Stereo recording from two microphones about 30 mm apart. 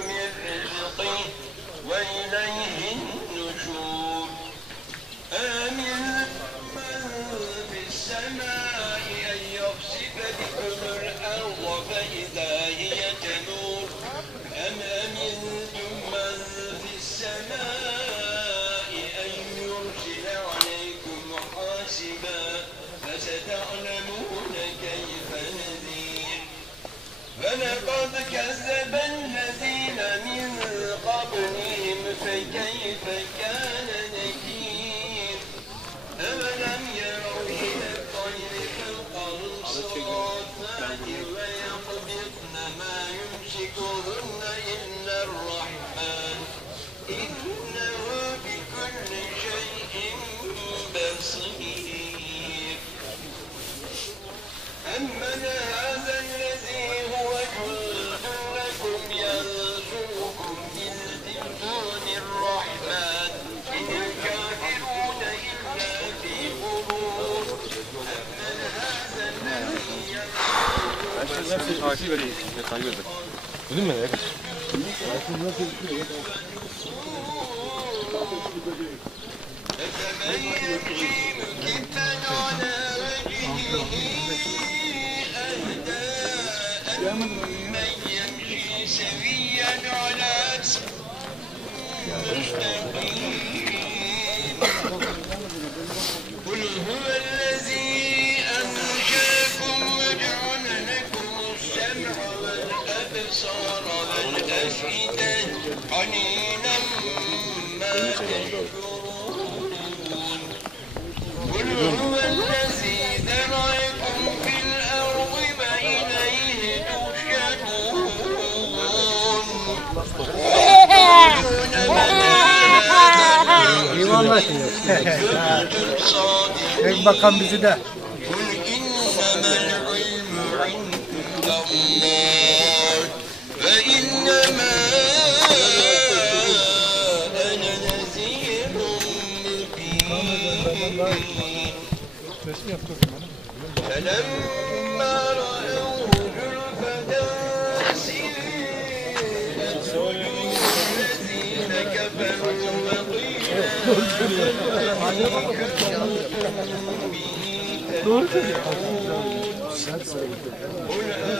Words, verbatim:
فلقد كذب الذين من قبلهم فكيف كان نكير أولم يروا إلى الطير فوقهم صافات ويقبضن ما يمسكهن إلا الرحمن إنه بكل شيء بصير أمن هذا الذي هو جند لكم ينصركم من دون الرحمن إن الكافرون إلا في غرور أمن هذا الذي أفمن يمشي مكبا على وجهه من يمشي سويا على مستقيم قل هو الذي أنشأكم وجعل لكم السمع والأبصار والأفئدة قليلا ما تشكرون قل هو الذي ذرأكم في الأرض وإليه Eyvallah şimdi. Tek bakan bizi de. Doğru söylüyor.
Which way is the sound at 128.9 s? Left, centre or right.
Left.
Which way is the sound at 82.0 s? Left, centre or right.
Centre.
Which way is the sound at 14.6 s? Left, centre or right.
Centre.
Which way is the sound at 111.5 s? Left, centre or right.
Left.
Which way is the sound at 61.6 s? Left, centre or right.
Right.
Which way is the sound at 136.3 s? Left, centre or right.
Centre.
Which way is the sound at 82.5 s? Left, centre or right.
Centre.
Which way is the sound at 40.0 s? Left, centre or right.
Centre.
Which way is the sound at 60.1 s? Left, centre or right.
Centre.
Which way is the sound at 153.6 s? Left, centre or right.
Left.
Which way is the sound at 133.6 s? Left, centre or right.
Right.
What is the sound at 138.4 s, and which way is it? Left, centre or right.
Music, centre.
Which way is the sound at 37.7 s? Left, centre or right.
Centre.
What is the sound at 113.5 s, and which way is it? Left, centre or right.
Music, left.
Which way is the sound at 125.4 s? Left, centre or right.
Right.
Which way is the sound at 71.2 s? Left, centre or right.
Centre.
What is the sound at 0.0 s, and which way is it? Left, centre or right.
Music, right.